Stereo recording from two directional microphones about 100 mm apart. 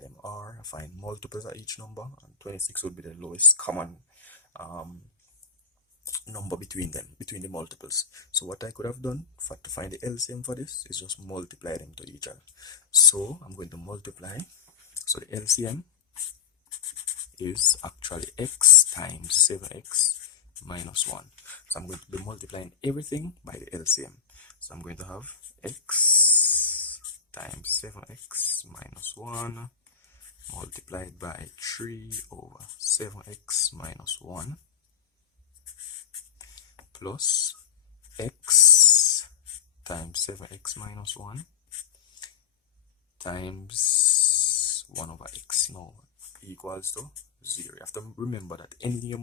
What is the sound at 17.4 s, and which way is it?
Speech, 45° left (ahead or behind).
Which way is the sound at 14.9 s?
35° left (ahead or behind).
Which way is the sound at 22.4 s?
60° left (ahead or behind).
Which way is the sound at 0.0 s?
35° left (ahead or behind).